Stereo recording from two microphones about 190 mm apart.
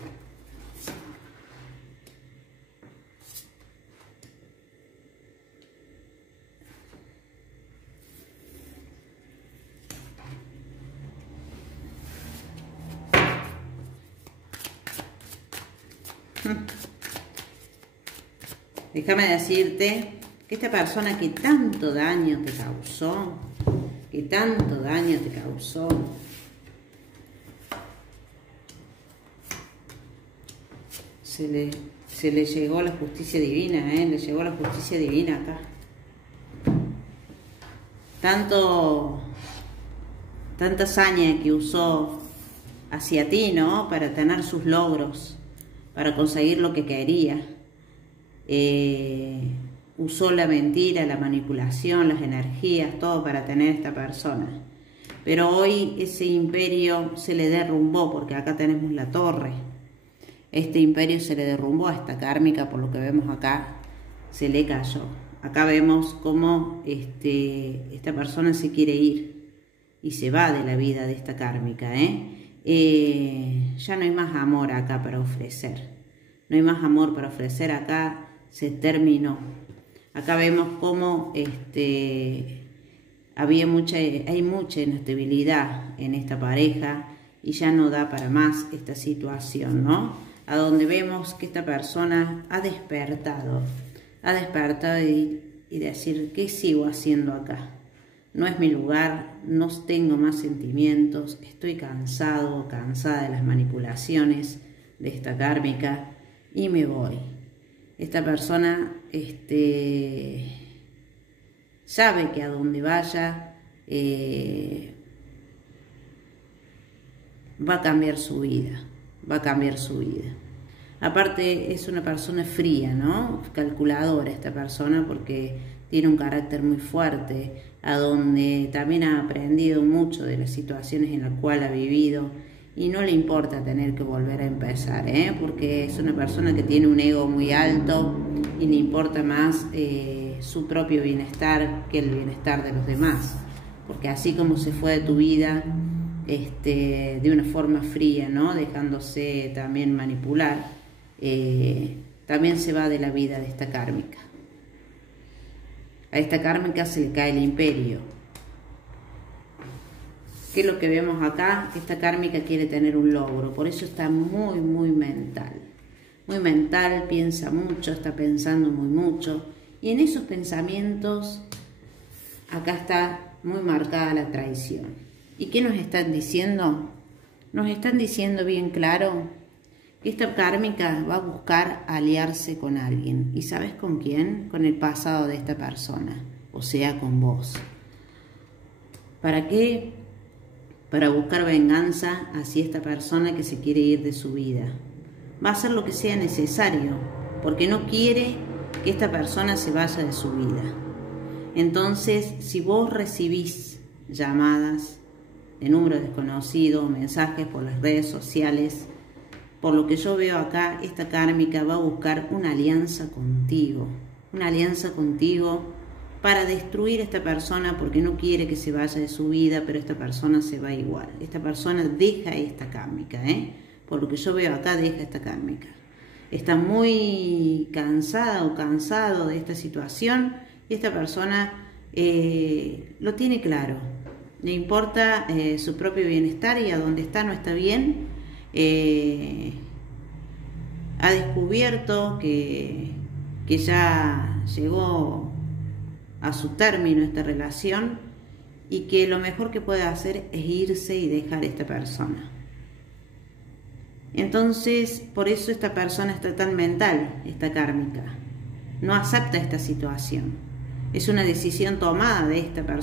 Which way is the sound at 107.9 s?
60° right (ahead or behind).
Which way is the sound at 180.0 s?
60° right (ahead or behind).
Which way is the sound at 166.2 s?
60° right (ahead or behind).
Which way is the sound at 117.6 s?
60° right (ahead or behind).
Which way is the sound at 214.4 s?
60° right (ahead or behind).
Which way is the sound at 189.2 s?
60° right (ahead or behind).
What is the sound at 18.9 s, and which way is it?
A woman's voice, 60° right (ahead or behind).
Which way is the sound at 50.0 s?
65° right (ahead or behind).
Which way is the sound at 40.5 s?
65° right (ahead or behind).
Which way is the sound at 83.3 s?
60° right (ahead or behind).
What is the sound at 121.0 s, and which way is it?
Speech, 60° right (ahead or behind).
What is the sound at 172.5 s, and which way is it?
A woman's voice, 60° right (ahead or behind).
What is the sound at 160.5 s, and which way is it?
Mantra, 55° right (ahead or behind).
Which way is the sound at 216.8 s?
60° right (ahead or behind).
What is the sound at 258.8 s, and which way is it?
A woman's voice, 60° right (ahead or behind).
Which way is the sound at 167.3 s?
60° right (ahead or behind).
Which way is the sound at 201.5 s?
60° right (ahead or behind).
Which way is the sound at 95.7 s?
60° right (ahead or behind).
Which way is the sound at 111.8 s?
60° right (ahead or behind).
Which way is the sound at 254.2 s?
65° right (ahead or behind).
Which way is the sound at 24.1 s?
60° right (ahead or behind).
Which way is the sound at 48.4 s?
60° right (ahead or behind).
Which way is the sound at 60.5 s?
60° right (ahead or behind).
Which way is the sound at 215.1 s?
60° right (ahead or behind).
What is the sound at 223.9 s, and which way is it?
A woman's voice, 60° right (ahead or behind).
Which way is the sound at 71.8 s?
60° right (ahead or behind).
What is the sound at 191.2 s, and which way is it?
Speech, 60° right (ahead or behind).